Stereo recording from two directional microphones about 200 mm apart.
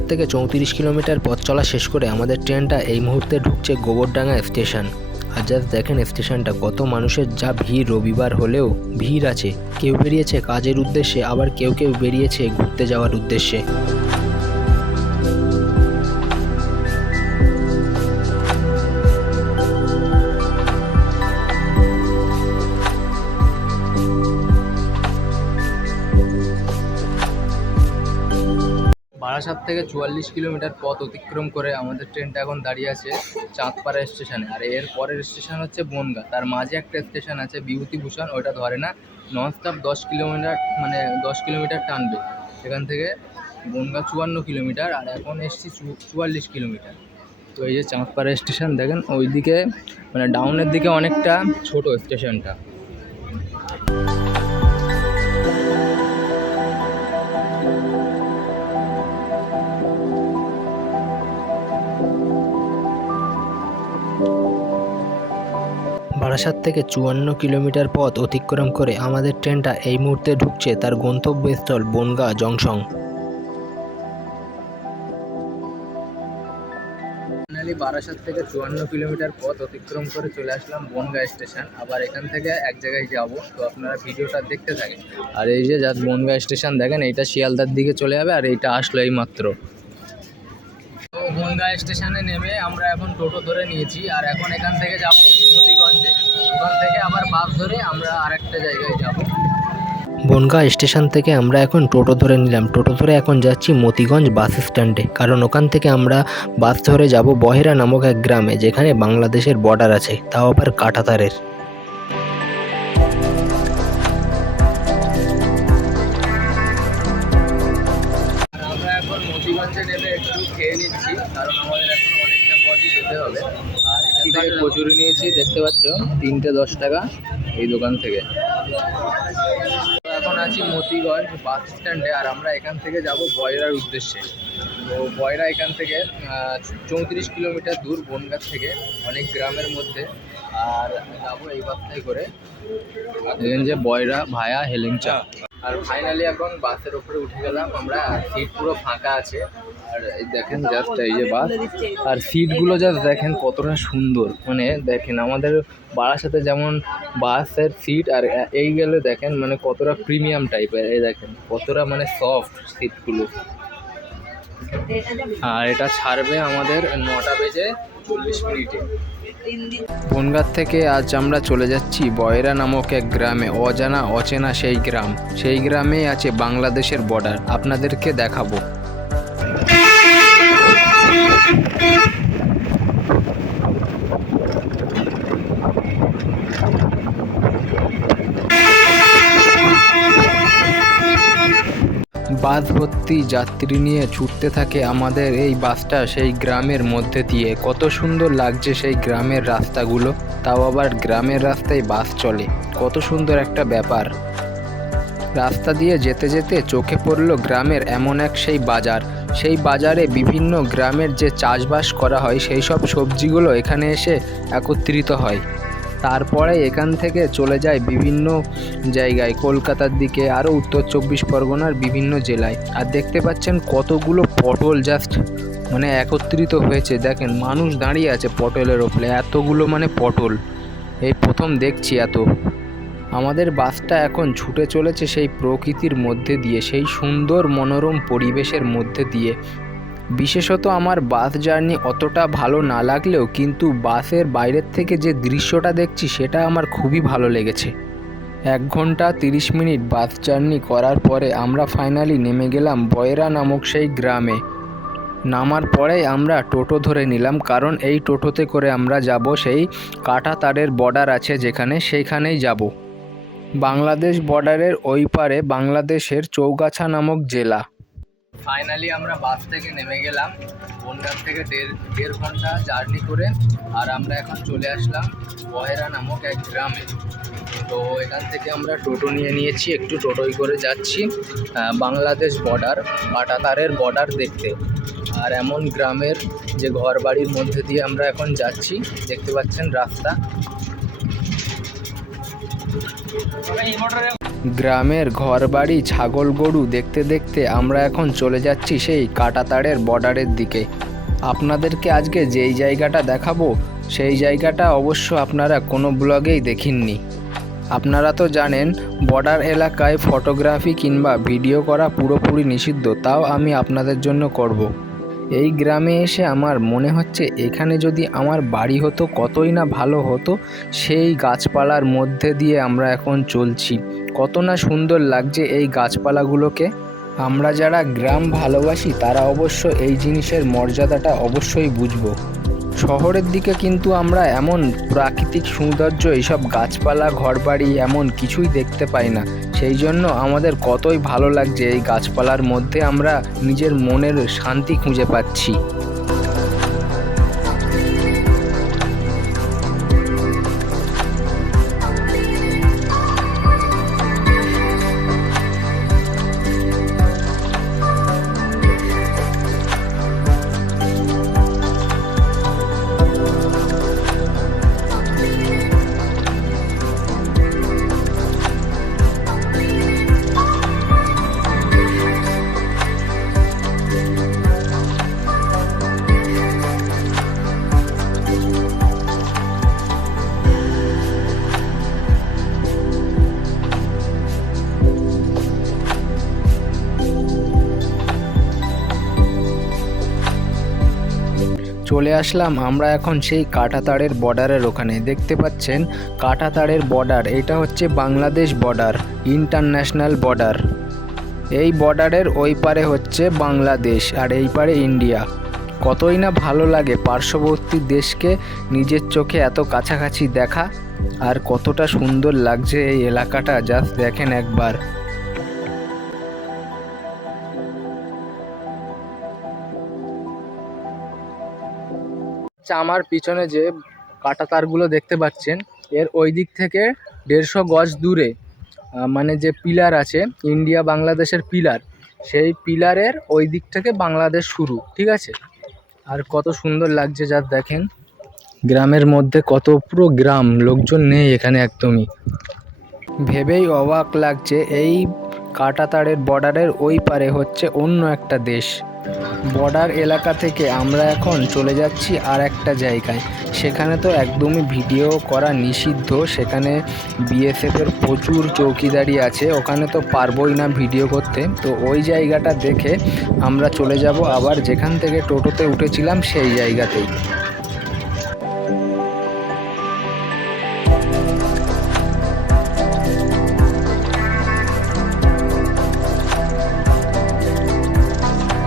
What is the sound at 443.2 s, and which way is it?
Speech, centre (ahead or behind).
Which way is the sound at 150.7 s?
Centre (ahead or behind).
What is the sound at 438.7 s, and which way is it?
A man's voice, 10° right (ahead or behind).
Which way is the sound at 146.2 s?
5° left (ahead or behind).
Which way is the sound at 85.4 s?
15° right (ahead or behind).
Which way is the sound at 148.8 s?
5° left (ahead or behind).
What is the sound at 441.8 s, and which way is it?
A man's voice, 10° right (ahead or behind).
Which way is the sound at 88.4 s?
5° left (ahead or behind).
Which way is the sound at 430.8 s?
10° left (ahead or behind).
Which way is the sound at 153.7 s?
10° right (ahead or behind).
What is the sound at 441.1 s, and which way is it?
Speech, 5° left (ahead or behind).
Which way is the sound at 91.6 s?
Centre (ahead or behind).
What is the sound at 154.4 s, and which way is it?
Speech, 5° left (ahead or behind).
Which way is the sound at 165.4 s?
Centre (ahead or behind).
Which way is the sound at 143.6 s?
5° left (ahead or behind).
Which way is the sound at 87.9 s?
25° left (ahead or behind).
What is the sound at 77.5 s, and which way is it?
Speech, 5° left (ahead or behind).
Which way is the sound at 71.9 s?
Centre (ahead or behind).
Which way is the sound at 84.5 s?
5° left (ahead or behind).